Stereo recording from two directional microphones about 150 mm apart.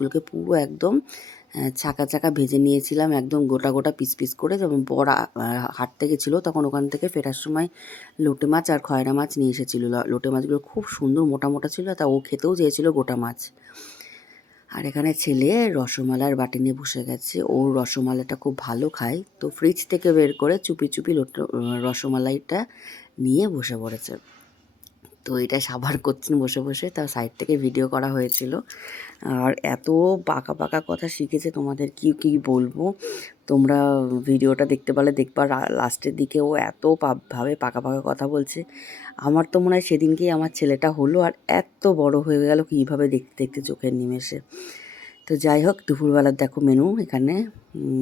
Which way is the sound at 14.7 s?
20° left (ahead or behind).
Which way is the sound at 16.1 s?
20° left (ahead or behind).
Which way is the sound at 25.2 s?
20° left (ahead or behind).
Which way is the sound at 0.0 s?
20° left (ahead or behind).